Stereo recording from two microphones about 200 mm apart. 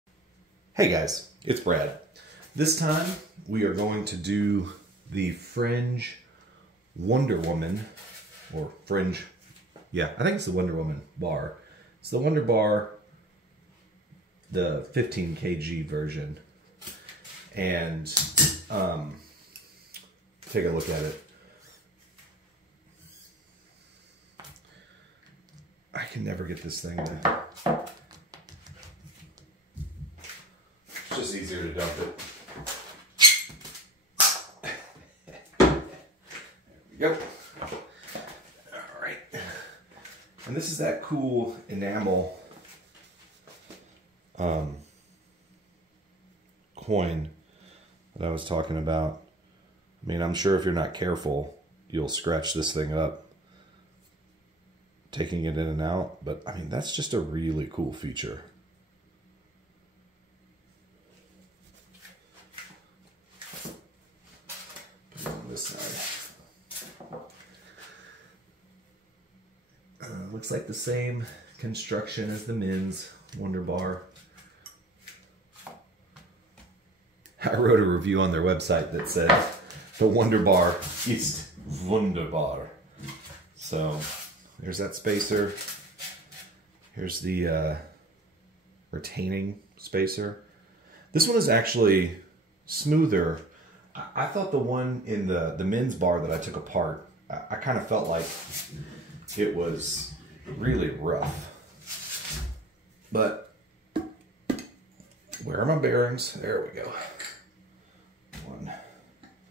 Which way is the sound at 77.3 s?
55° right (ahead or behind).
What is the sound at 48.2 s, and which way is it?
Speech, 25° right (ahead or behind).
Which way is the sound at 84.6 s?
45° right (ahead or behind).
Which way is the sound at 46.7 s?
35° right (ahead or behind).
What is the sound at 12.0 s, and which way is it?
Speech, 50° right (ahead or behind).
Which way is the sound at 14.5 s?
50° right (ahead or behind).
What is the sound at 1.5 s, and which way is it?
Speech, 35° right (ahead or behind).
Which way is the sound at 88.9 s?
50° right (ahead or behind).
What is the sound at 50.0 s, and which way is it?
Speech, 20° right (ahead or behind).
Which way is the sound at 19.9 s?
50° right (ahead or behind).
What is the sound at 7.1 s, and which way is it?
Speech, 60° right (ahead or behind).